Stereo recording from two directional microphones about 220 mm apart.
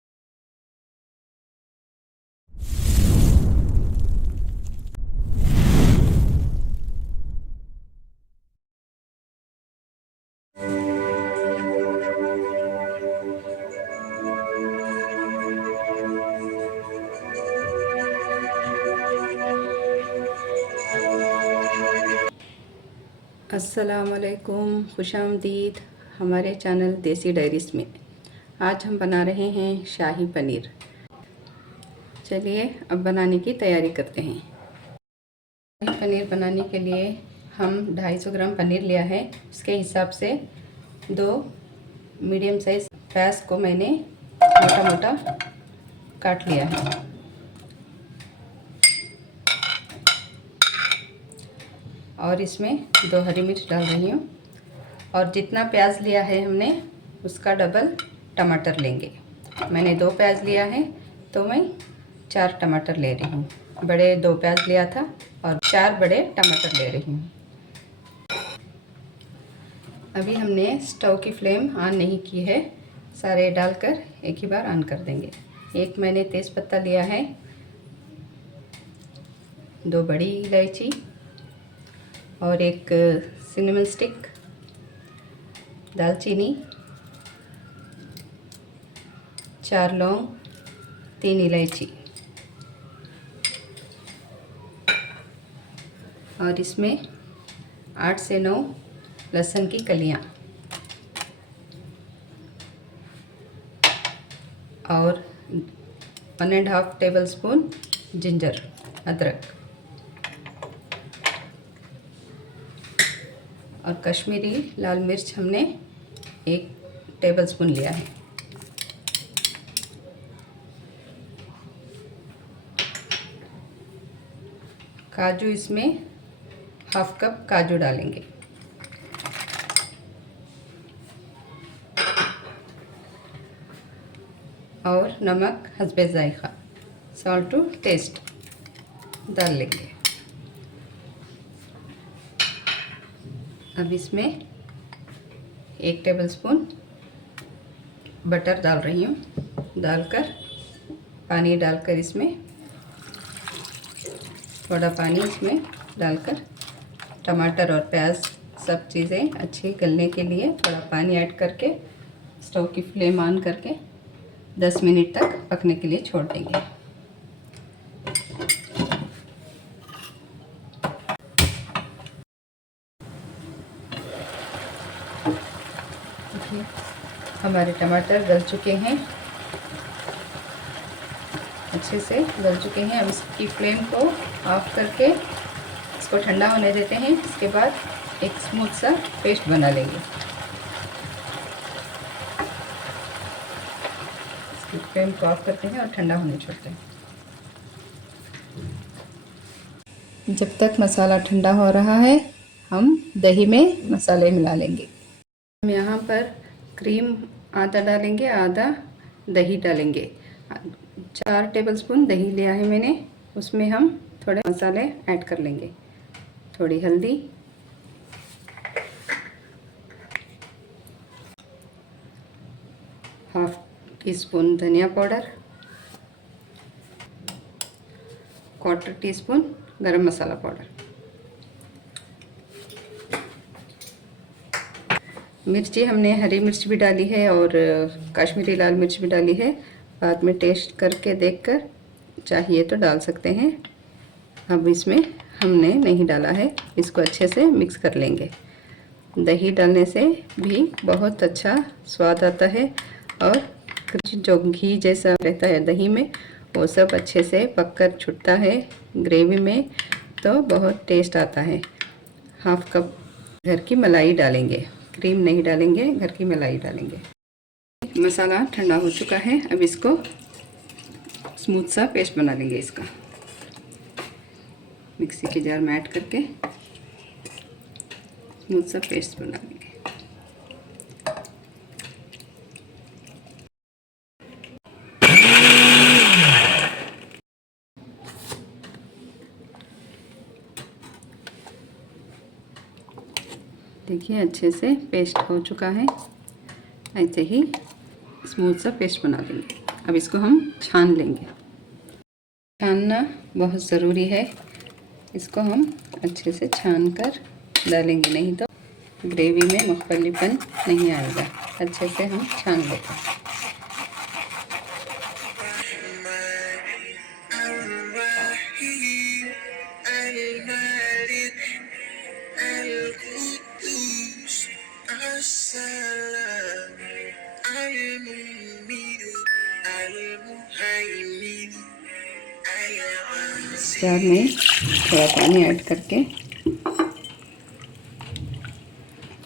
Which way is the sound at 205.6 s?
55° right (ahead or behind).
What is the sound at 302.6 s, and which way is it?
Speech, 40° right (ahead or behind).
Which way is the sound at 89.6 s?
30° right (ahead or behind).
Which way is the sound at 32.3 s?
55° right (ahead or behind).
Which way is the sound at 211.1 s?
50° right (ahead or behind).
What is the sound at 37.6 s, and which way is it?
A woman's voice, 40° right (ahead or behind).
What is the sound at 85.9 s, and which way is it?
A woman's voice, 35° right (ahead or behind).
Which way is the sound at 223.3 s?
55° right (ahead or behind).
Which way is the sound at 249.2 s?
55° right (ahead or behind).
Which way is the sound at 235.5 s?
55° right (ahead or behind).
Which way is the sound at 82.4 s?
35° right (ahead or behind).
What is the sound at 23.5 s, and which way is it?
A woman's voice, 55° right (ahead or behind).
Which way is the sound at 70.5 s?
30° right (ahead or behind).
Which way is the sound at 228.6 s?
50° right (ahead or behind).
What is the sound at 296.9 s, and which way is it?
Speech, 55° right (ahead or behind).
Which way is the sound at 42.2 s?
35° right (ahead or behind).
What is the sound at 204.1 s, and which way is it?
A woman's voice, 20° right (ahead or behind).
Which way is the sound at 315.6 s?
45° right (ahead or behind).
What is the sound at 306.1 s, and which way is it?
Speech, 40° right (ahead or behind).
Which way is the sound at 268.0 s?
50° right (ahead or behind).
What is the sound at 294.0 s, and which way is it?
Speech, 55° right (ahead or behind).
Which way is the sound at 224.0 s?
55° right (ahead or behind).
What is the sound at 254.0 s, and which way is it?
A woman's voice, 55° right (ahead or behind).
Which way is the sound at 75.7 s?
40° right (ahead or behind).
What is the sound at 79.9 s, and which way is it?
A woman's voice, 35° right (ahead or behind).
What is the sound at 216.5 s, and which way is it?
A woman's voice, 50° right (ahead or behind).